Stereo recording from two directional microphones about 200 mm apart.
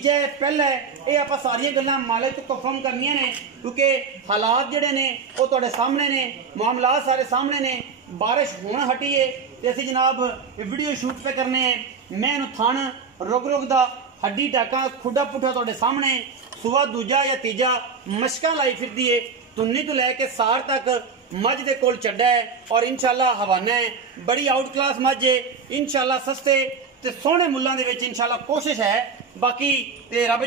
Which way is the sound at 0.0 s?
20° right (ahead or behind).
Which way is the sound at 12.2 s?
15° right (ahead or behind).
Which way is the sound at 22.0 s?
25° right (ahead or behind).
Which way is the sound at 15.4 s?
25° right (ahead or behind).